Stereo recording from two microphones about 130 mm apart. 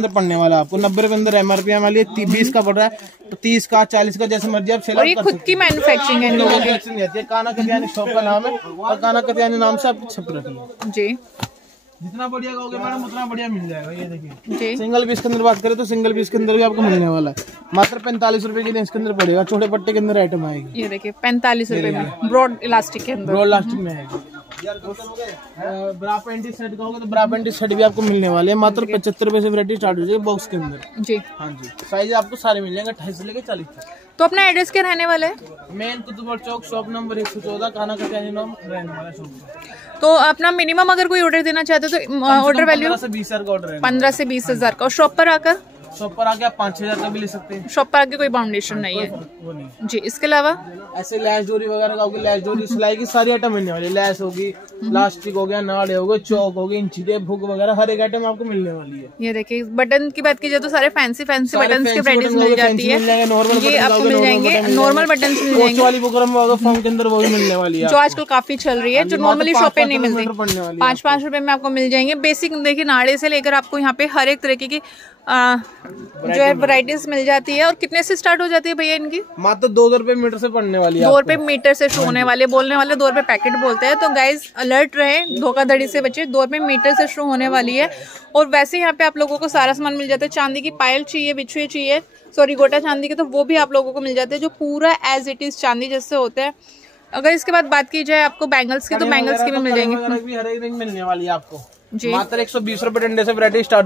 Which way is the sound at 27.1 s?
35° right (ahead or behind).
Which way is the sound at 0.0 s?
55° right (ahead or behind).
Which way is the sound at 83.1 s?
5° left (ahead or behind).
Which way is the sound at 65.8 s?
50° left (ahead or behind).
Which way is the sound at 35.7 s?
10° right (ahead or behind).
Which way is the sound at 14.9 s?
40° right (ahead or behind).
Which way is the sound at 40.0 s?
5° left (ahead or behind).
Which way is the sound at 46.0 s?
10° right (ahead or behind).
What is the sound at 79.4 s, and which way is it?
Speech, 70° left (ahead or behind).